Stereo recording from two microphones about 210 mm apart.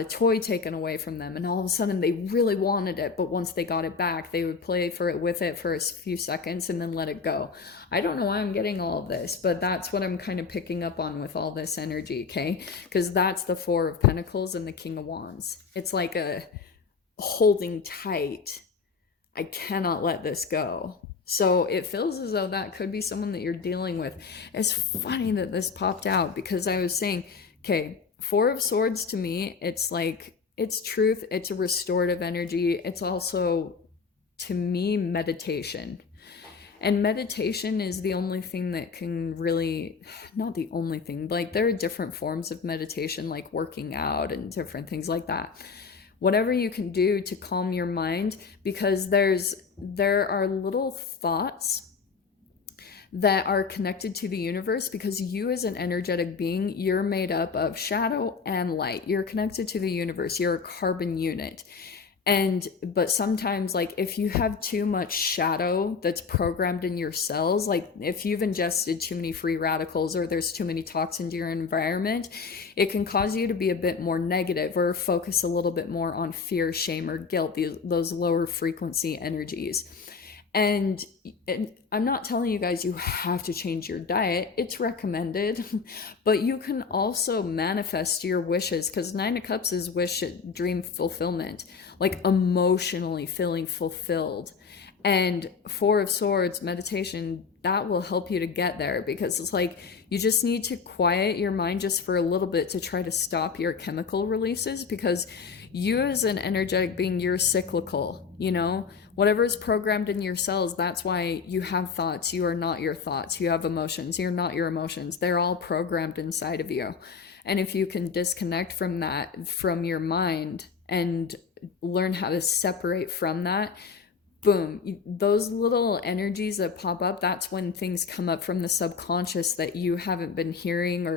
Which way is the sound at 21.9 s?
50° left (ahead or behind).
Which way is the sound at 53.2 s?
50° left (ahead or behind).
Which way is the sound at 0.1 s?
45° left (ahead or behind).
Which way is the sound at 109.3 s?
50° left (ahead or behind).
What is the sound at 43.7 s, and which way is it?
Speech, 50° left (ahead or behind).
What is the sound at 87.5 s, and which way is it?
Speech, 50° left (ahead or behind).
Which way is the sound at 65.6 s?
45° left (ahead or behind).